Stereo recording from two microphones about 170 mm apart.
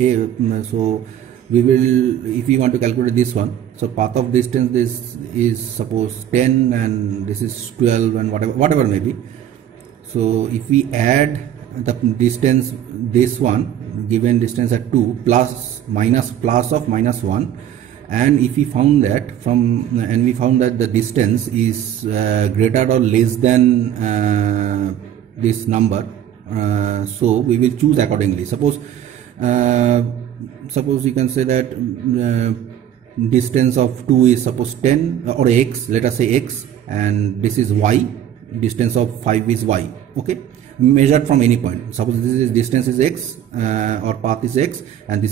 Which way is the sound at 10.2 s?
45° right (ahead or behind).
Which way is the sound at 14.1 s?
45° right (ahead or behind).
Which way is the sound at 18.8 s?
45° right (ahead or behind).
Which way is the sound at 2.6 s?
45° right (ahead or behind).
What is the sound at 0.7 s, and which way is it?
Speech, 55° right (ahead or behind).